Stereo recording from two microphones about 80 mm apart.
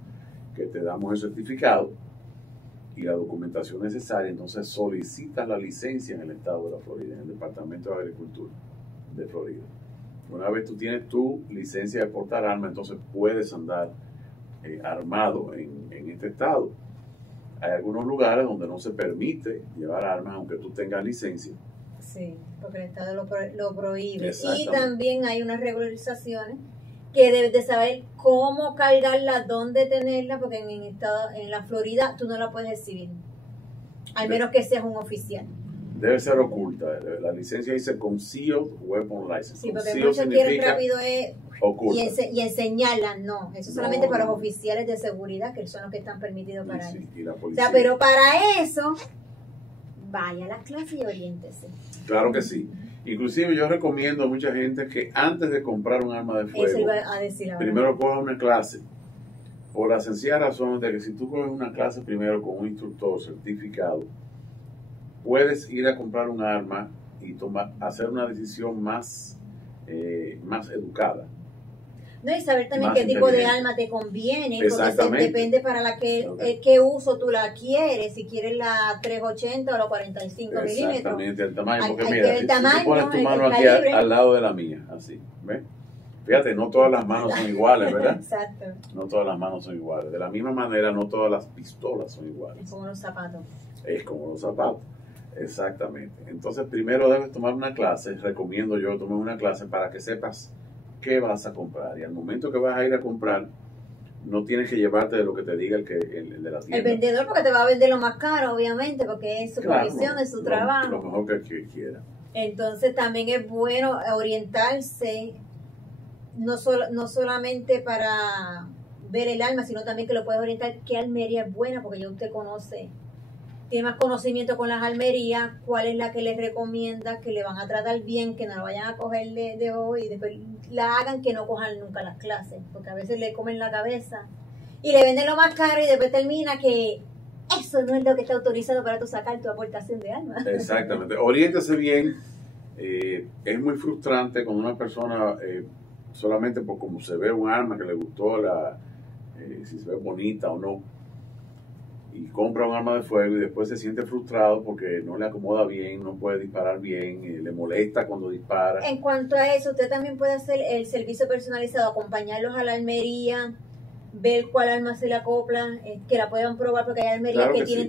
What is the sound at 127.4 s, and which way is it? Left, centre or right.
A woman's voice, right.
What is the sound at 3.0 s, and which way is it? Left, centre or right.
Speech, left.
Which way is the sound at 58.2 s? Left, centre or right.
Left.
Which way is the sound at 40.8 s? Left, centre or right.
Right.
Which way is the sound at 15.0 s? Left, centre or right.
Left.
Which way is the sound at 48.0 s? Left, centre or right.
Right.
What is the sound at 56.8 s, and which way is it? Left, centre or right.
A woman's voice, right.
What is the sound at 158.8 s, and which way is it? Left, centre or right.
Speech, right.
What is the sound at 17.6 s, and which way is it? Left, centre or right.
Speech, left.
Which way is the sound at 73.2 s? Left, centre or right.
Right.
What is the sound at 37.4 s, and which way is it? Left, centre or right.
Speech, left.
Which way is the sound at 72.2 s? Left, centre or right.
Right.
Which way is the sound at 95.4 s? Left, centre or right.
Left.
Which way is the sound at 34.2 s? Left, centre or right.
Right.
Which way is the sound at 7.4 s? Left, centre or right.
Left.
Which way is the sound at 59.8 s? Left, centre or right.
Left.